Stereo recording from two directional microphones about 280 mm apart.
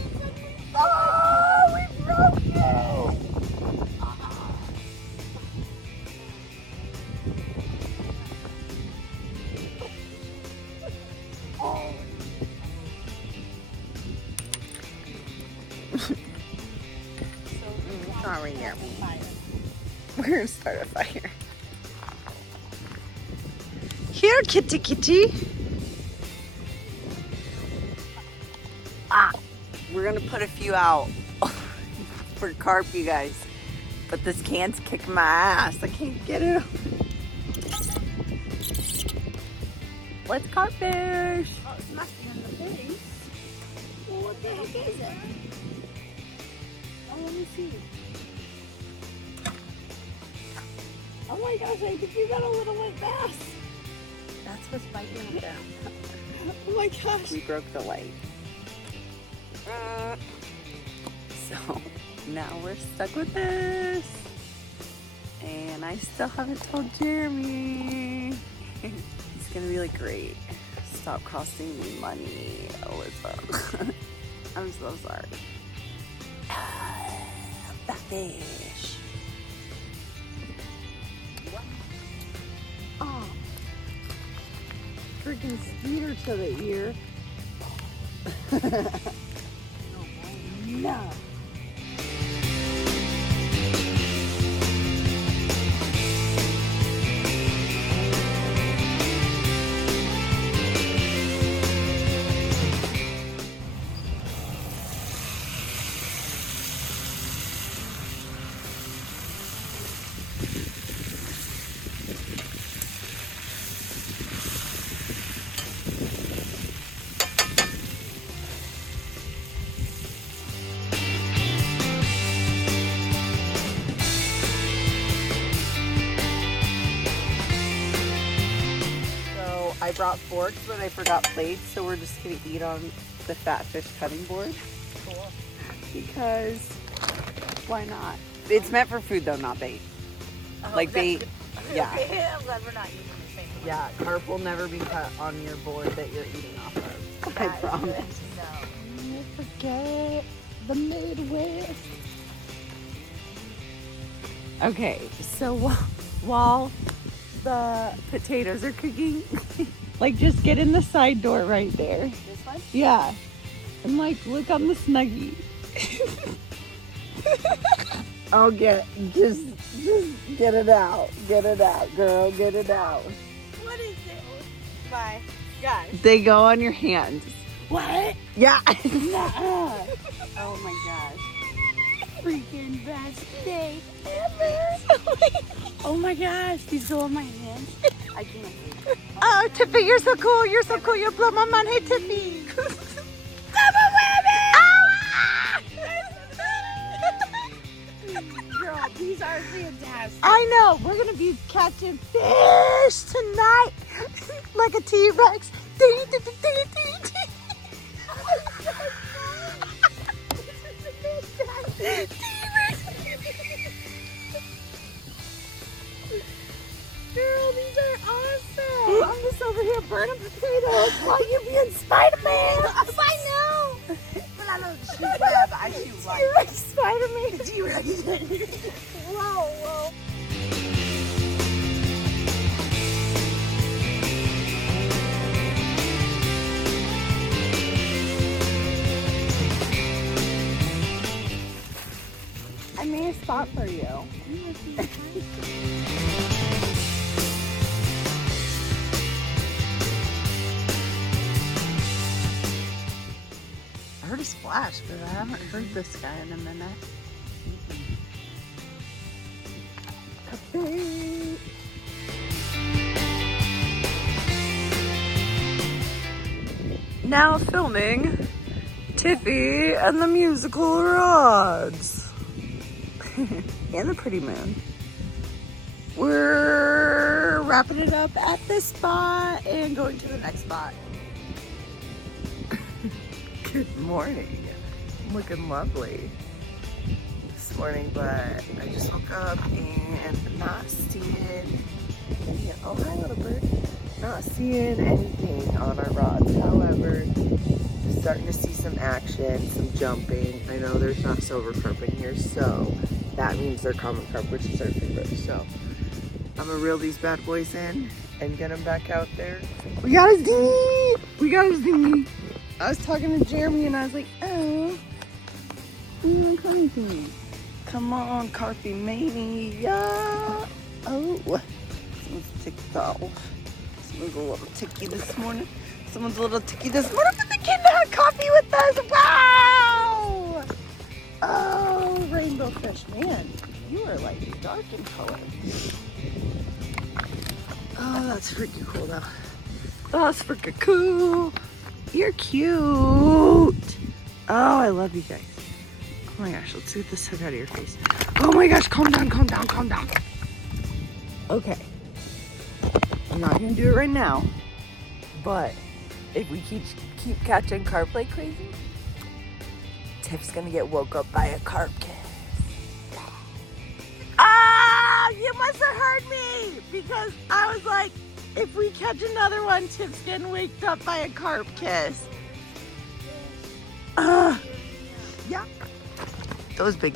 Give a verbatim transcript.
Oh, we broke you! Oh. Sorry, yeah. We're gonna start a fire. Here, kitty kitty. Ah, we're gonna put a few out for carp, you guys. But this can's kicking my ass. I can't get it. What's carp fish? Oh, it's musty in the face. Well, what the heck is it? Oh, let me see. Oh my gosh, I think you got a little white bass. That's what's biting up there. Oh my gosh. We broke the light. Uh, so now we're stuck with this. And I still haven't told Jeremy. He's gonna be like, great. Stop costing me money, Alyssa. I'm so sorry. That fish. Oh, freaking skeeter to the ear. No. I brought forks, but I forgot plates, so we're just gonna eat on the fat fish cutting board. Cool. Because why not? It's meant for food though, not bait. Oh, like bait, yeah. Okay. I'm glad we're not using the same one. Yeah, carp will never be cut on your board that you're eating off of. I promise. No. Forget the Midwest. Okay, so while the potatoes are cooking, like just get in the side door right there. This one? Yeah. And like look on the Snuggie. Oh, get just just get it out. Get it out, girl. Get it out. What is it? My gosh. They go on your hands. What? Yeah. Nuh-uh. Oh my gosh. Freaking best day ever. Oh my gosh, these go on my hands. I can't believe it. Oh, Tiffy, you're so cool. You're so cool. You blow my mind. Hey, Tiffy. Come on, women! Girl, these are fantastic. I know. We're going to be catching fish tonight. Like a T-Rex. Girl, these are awesome. I'm just over here burning potatoes while you're being Spider-Man. I know. But I don't shoot bad, but I shoot right. T-Rex Spider-Man. T-Rex. Whoa, whoa. I made a spot for you. I heard a splash, but I haven't heard this guy in a minute. Mm-mm. Now filming Tiffy and the musical rods. And the pretty moon. We're wrapping it up at this spot and going to the next spot. Good morning. I'm looking lovely this morning, but I just woke up and not seeing, yeah, oh hi little bird, not seeing anything on our rods. However, starting to see some action, some jumping. I know there's not silver carp in here, so that means they're common carp, which is our favorite. So I'm gonna reel these bad boys in and get them back out there. We got his dinghy! We got his dinghy! I was talking to Jeremy and I was like, oh, you want to come with me? Come on, Carpy Mania! Oh, someone's ticked off. Someone's a little ticky this morning. Someone's a little ticky this morning, but they came to have coffee with us. Wow! Oh, rainbow fish. Man, you are like dark in color. Oh, that's freaking cool though. That's freaking cool. You're cute. Oh, I love you guys. Oh my gosh, let's get this hook out of your face. Oh my gosh, calm down, calm down, calm down. Okay. I'm not gonna do it right now, but if we keep keep catching carp like crazy, Tiff's gonna get woke up by a carp kiss. Ah, you must have heard me because I was like, if we catch another one, Tiff's getting waked up by a carp kiss. Uh, yeah. Those big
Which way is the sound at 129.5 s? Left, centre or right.
Centre.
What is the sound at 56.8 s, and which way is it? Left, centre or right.
Speech, left.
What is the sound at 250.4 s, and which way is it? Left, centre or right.
Music, centre.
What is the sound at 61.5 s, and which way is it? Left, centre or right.
Speech, centre.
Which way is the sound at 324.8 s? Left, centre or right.
Centre.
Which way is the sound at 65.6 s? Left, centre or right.
Centre.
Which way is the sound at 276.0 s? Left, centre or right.
Centre.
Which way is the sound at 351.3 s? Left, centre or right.
Centre.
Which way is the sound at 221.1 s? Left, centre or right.
Centre.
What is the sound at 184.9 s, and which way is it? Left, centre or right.
Speech, centre.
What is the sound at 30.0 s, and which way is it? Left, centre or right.
Speech, centre.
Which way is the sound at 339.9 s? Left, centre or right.
Centre.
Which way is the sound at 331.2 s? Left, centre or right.
Centre.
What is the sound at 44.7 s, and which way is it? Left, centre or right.
Speech, left.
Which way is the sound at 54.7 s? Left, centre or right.
Centre.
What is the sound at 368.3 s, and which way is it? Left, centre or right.
Speech, centre.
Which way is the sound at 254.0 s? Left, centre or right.
Centre.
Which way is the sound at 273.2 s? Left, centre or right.
Centre.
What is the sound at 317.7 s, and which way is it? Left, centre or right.
Speech, centre.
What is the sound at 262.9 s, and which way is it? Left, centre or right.
Music, centre.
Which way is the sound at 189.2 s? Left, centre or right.
Centre.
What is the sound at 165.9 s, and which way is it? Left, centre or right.
Speech, right.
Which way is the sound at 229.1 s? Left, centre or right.
Centre.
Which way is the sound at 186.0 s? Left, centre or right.
Centre.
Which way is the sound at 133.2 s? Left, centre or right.
Centre.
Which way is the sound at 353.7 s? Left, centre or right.
Centre.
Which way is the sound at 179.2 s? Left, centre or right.
Centre.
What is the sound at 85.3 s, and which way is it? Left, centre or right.
Music, centre.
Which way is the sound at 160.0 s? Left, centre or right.
Right.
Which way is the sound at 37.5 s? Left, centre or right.
Centre.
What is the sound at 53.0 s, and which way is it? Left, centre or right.
Speech, left.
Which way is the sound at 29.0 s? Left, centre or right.
Centre.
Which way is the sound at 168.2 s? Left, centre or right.
Right.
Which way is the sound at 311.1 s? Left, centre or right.
Centre.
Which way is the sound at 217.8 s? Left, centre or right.
Left.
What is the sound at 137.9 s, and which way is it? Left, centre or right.
Speech, centre.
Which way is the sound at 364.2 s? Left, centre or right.
Centre.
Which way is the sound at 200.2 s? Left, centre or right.
Centre.